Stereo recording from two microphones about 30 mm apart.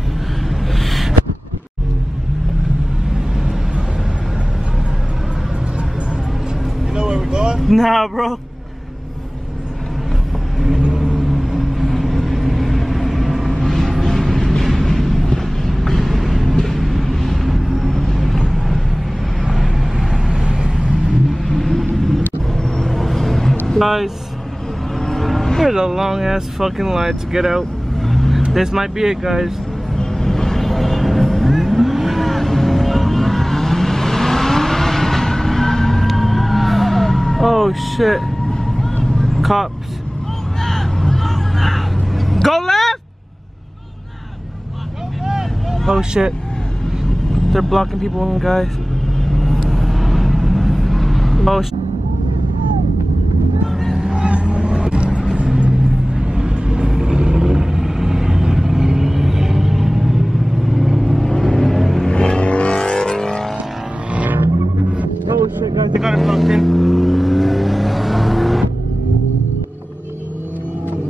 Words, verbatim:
You know where we're going? Nah, bro. Guys, there's a long ass fucking line to get out. This might be it, guys. Oh shit. Cops. Go left! Oh shit. They're blocking people, guys. Oh shit. Guys, they got it blocked in.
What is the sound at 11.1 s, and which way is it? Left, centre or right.
Vehicle, centre.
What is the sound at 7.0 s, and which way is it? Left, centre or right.
Vehicle, right.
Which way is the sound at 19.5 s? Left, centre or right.
Centre.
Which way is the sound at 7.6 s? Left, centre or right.
Centre.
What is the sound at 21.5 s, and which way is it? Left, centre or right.
Vehicle, centre.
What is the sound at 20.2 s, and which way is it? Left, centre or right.
Vehicle, right.